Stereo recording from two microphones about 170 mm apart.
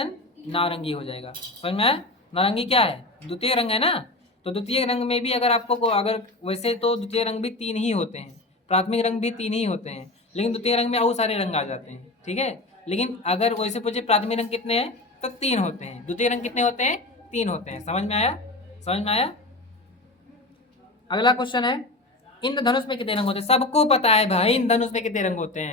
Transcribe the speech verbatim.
नारंगी हो जाएगा। समझ में आया? नारंगी क्या है? द्वितीय रंग है ना। तो द्वितीय रंग में भी अगर आपको अगर वैसे तो द्वितीय रंग भी तीन ही होते हैं, प्राथमिक रंग भी तीन ही होते हैं, लेकिन द्वितीय रंग में और सारे रंग आ जाते हैं। ठीक है, लेकिन अगर वैसे पूछे प्राथमिक रंग कितने हैं तो तीन होते हैं, द्वितीय रंग कितने होते हैं? तीन होते हैं। समझ में आया? समझ में आया? अगला क्वेश्चन है इंद्रधनुष में कितने रंग होते हैं? सबको पता है भाई इंद्रधनुष में कितने रंग होते हैं।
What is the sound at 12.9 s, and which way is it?
Speech, 40° left (ahead or behind).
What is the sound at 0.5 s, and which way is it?
Speech, 35° left (ahead or behind).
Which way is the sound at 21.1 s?
30° left (ahead or behind).